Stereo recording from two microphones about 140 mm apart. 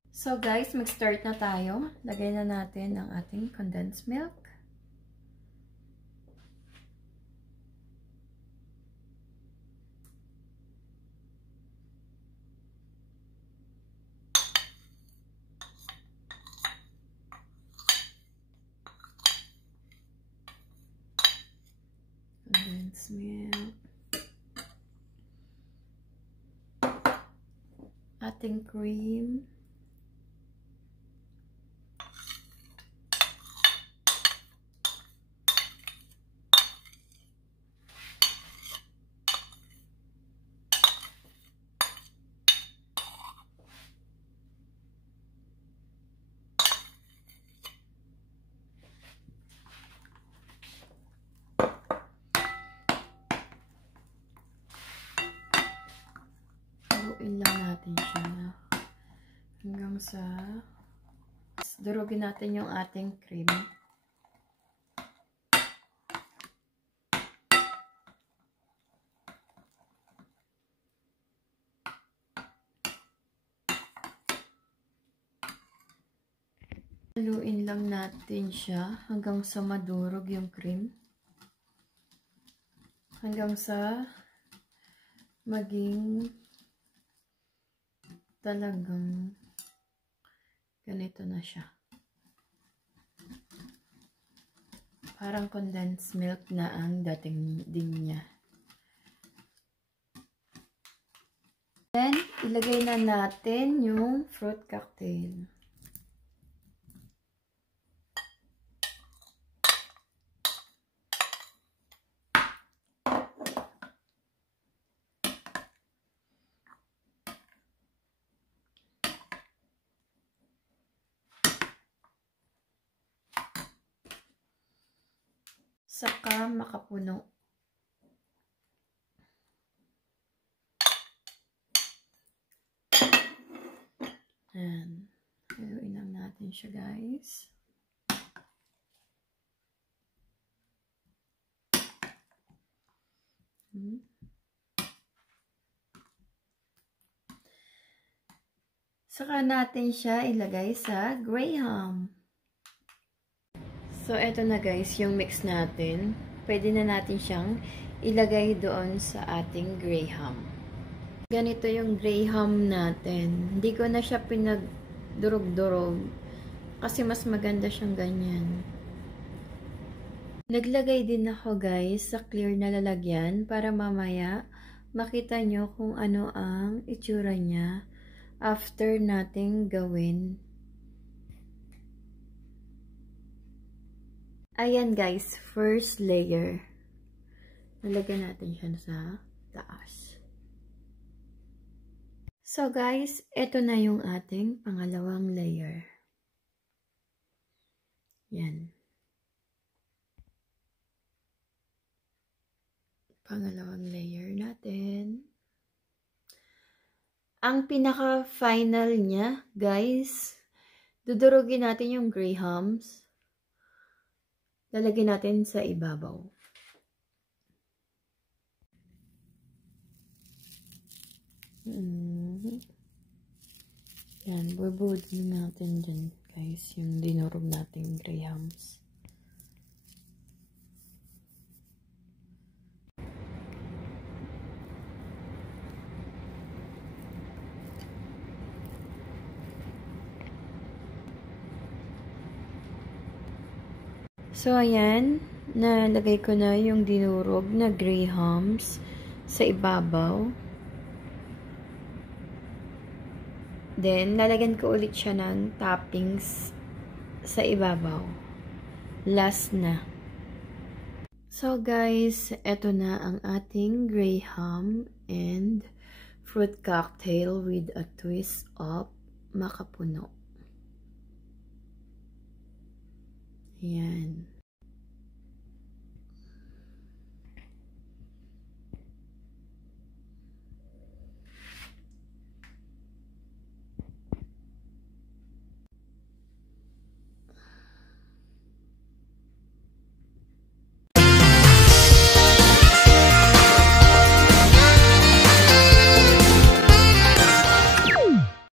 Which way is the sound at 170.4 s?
5° left (ahead or behind).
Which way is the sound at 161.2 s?
Centre (ahead or behind).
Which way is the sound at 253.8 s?
15° left (ahead or behind).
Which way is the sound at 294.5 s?
Centre (ahead or behind).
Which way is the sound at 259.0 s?
15° left (ahead or behind).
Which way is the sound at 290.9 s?
Centre (ahead or behind).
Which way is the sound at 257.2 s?
15° left (ahead or behind).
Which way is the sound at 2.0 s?
15° left (ahead or behind).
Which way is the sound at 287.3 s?
10° left (ahead or behind).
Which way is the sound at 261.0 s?
5° left (ahead or behind).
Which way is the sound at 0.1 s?
25° left (ahead or behind).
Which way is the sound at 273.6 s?
10° left (ahead or behind).